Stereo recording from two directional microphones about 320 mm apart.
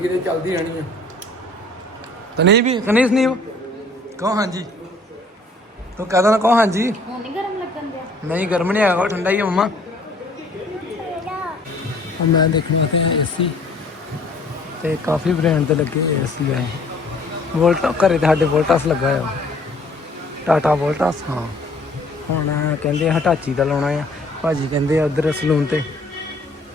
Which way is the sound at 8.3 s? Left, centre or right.
Centre.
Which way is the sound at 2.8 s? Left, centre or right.
Centre.